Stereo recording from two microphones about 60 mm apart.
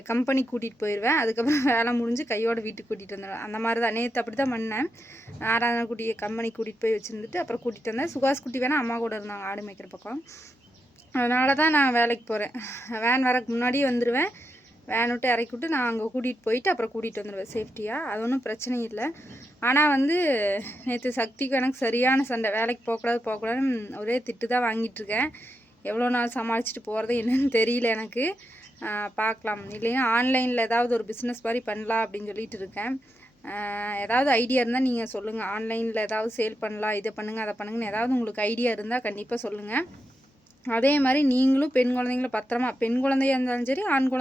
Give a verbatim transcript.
Company கூட்டிகிட்டு போயிடுவேன். அதுக்கப்புறம் வேலை முடிஞ்சு கையோடு வீட்டுக்கு கூட்டிகிட்டு வந்துடுவேன். அந்த மாதிரி தான் நேற்று அப்படி தான் பண்ணேன். ஆராதனை குட்டியை கம்பெனி கூட்டிகிட்டு போய் வச்சுருந்துட்டு அப்புறம் கூட்டிகிட்டு வந்தேன். சுகாஸ் குட்டி வேணால் அம்மா கூட இருந்தாங்க ஆடு மேய்க்கிற பக்கம். அதனால தான் நான் வேலைக்கு போகிறேன். வேன் வரக்கு முன்னாடியே வந்துடுவேன். வேன் விட்டு இறக்கி விட்டு நான் அங்கே கூட்டிகிட்டு போயிட்டு அப்புறம் கூட்டிகிட்டு வந்துடுவேன் சேஃப்டியாக. அது ஒன்றும் பிரச்சனை இல்லை. ஆனால் வந்து நேற்று சக்திக்கு எனக்கு சரியான சண்டை. வேலைக்கு போகக்கூடாது போகக்கூடாதுன்னு ஒரே திட்டு தான் வாங்கிட்டுருக்கேன். எவ்வளோ நாள் சமாளிச்சுட்டு போகிறது என்னன்னு தெரியல எனக்கு. பார்க்கலாம். இல்லைன்னா ஆன்லைனில் ஏதாவது ஒரு பிஸ்னஸ் மாதிரி பண்ணலாம் அப்படின்னு சொல்லிட்டு இருக்கேன். ஏதாவது ஐடியா இருந்தால் நீங்கள் சொல்லுங்கள். ஆன்லைனில் ஏதாவது சேல் பண்ணலாம், இதை பண்ணுங்கள் அதை பண்ணுங்கன்னு ஏதாவது உங்களுக்கு ஐடியா இருந்தால் கண்டிப்பாக சொல்லுங்கள். அதே மாதிரி நீங்களும் பெண் குழந்தைங்கள பத்திரமா, பெண் குழந்தையாக இருந்தாலும் சரி ஆண் குழந்தை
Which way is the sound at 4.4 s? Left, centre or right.
Left.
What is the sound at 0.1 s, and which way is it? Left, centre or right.
A woman's voice, left.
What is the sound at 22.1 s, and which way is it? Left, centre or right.
A woman's voice, left.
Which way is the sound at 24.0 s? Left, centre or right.
Left.